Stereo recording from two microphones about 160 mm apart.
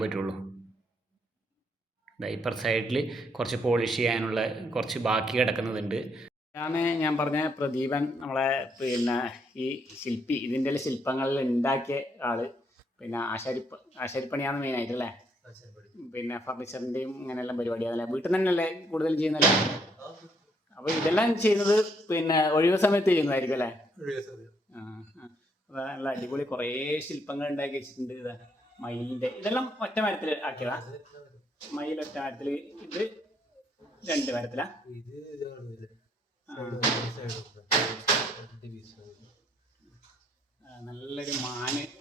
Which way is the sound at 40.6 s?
10° left (ahead or behind).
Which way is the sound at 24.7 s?
10° left (ahead or behind).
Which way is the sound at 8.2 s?
Centre (ahead or behind).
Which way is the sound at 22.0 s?
20° left (ahead or behind).